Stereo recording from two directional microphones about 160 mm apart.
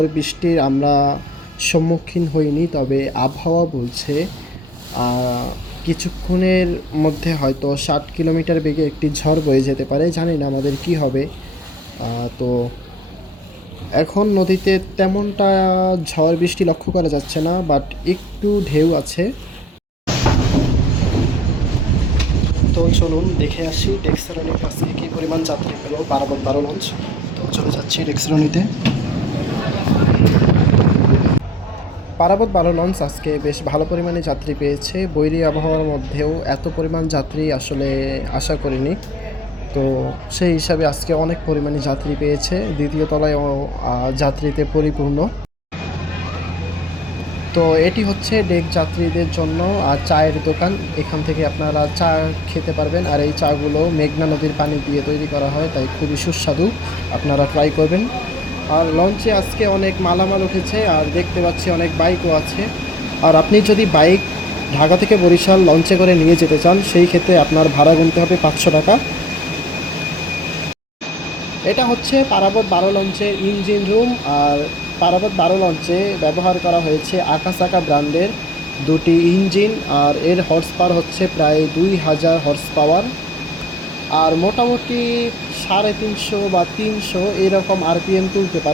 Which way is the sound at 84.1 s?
45° left (ahead or behind).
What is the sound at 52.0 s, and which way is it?
Speech, 75° left (ahead or behind).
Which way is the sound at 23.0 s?
10° right (ahead or behind).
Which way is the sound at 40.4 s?
75° left (ahead or behind).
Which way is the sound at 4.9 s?
45° left (ahead or behind).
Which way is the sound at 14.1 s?
60° left (ahead or behind).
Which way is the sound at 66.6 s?
55° left (ahead or behind).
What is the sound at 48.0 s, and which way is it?
Speech, 70° left (ahead or behind).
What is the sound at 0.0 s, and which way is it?
Speech, 55° left (ahead or behind).